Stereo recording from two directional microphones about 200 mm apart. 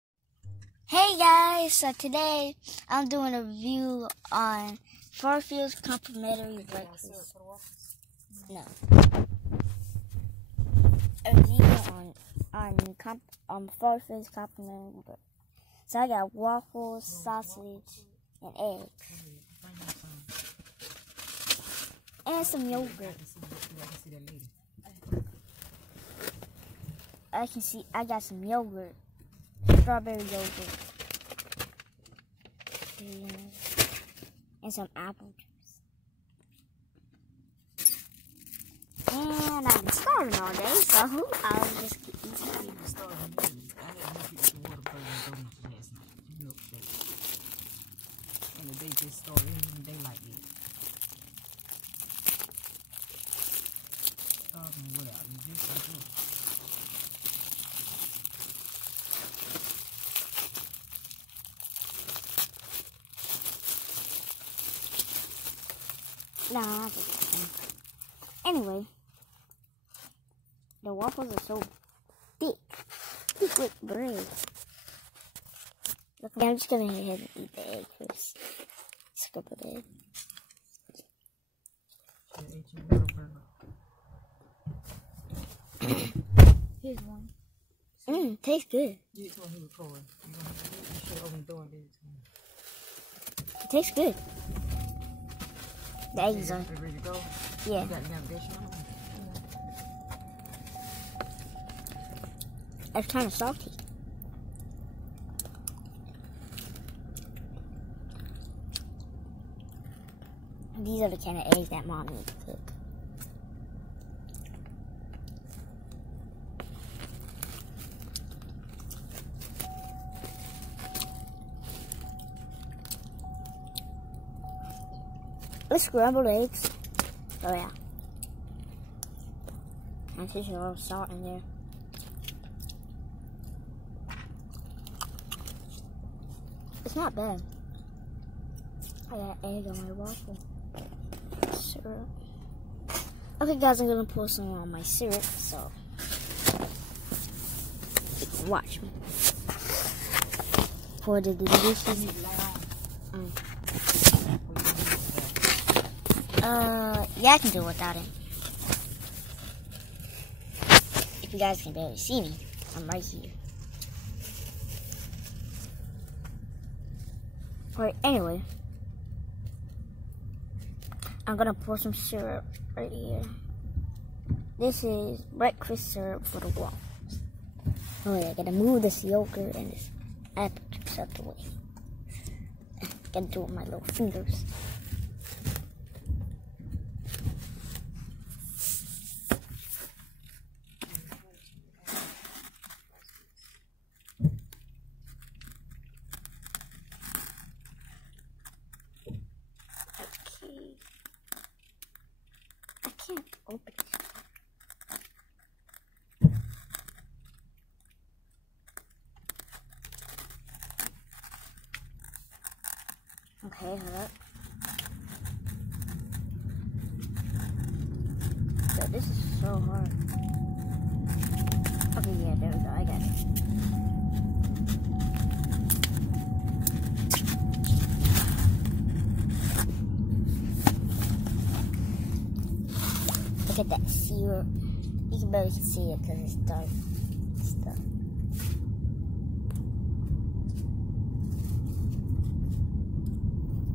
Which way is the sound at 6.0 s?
20° right (ahead or behind).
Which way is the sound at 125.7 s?
15° left (ahead or behind).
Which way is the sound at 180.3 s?
Centre (ahead or behind).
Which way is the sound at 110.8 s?
25° left (ahead or behind).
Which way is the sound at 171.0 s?
5° left (ahead or behind).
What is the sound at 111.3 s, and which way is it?
Speech, 40° left (ahead or behind).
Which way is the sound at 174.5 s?
10° left (ahead or behind).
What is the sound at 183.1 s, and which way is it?
Speech, 5° left (ahead or behind).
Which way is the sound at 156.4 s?
10° left (ahead or behind).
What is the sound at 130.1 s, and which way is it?
Speech, 10° left (ahead or behind).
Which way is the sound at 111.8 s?
20° left (ahead or behind).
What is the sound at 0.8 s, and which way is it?
Speech, 10° left (ahead or behind).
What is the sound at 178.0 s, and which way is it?
Speech, 20° left (ahead or behind).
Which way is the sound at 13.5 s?
15° left (ahead or behind).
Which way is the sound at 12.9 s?
5° right (ahead or behind).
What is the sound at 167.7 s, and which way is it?
A woman's voice, 10° left (ahead or behind).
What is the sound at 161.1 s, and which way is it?
A woman's voice, centre (ahead or behind).